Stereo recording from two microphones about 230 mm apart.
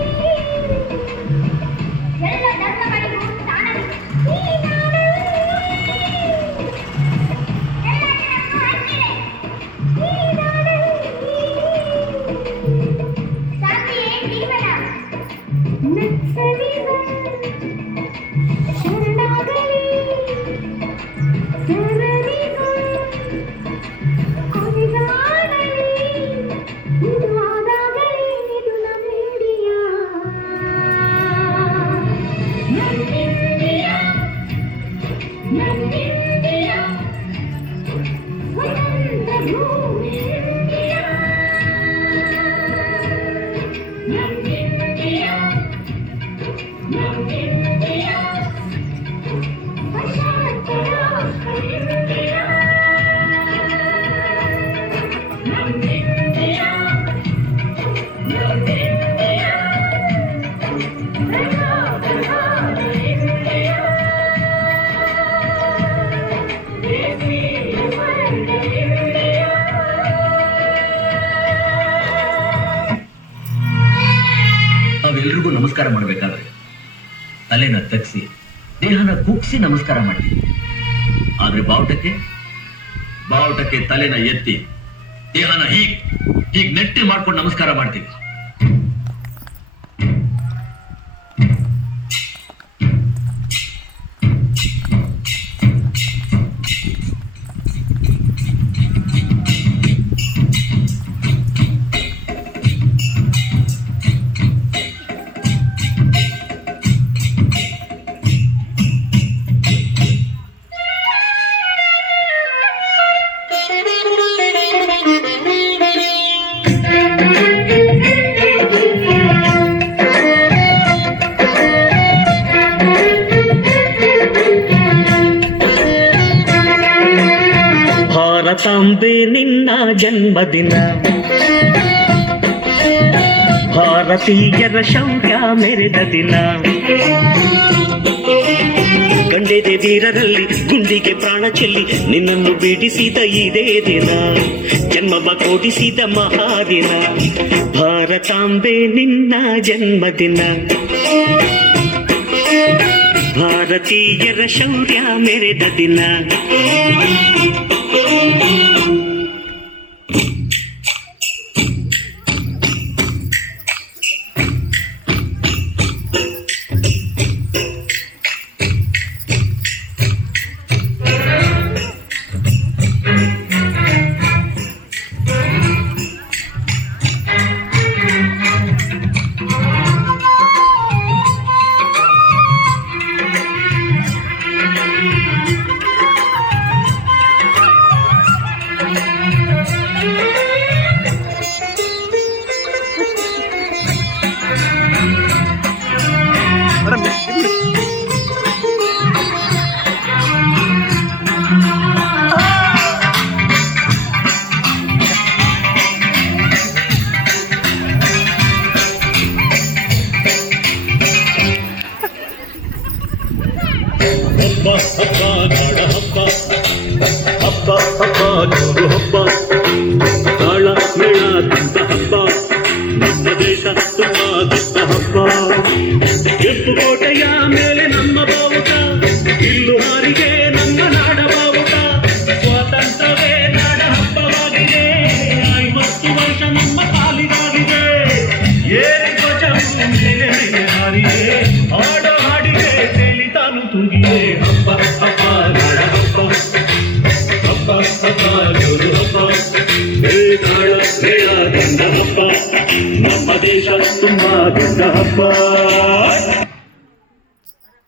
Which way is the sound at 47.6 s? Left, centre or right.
Left.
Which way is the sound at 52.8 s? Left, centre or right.
Left.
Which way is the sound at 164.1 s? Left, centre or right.
Centre.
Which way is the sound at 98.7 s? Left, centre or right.
Left.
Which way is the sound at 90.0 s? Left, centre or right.
Left.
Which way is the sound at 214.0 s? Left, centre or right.
Left.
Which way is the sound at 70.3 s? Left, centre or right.
Left.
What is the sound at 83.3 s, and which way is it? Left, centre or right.
A man's voice, left.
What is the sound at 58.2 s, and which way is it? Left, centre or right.
Music, left.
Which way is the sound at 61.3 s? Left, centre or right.
Left.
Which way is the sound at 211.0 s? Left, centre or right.
Left.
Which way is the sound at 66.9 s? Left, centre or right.
Left.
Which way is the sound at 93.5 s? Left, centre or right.
Left.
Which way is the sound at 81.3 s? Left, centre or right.
Left.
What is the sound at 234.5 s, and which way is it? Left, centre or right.
Music, left.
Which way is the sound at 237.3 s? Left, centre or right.
Left.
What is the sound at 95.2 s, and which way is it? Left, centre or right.
Music, left.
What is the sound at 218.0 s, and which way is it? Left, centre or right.
Music, centre.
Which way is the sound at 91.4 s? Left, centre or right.
Left.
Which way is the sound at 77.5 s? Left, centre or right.
Left.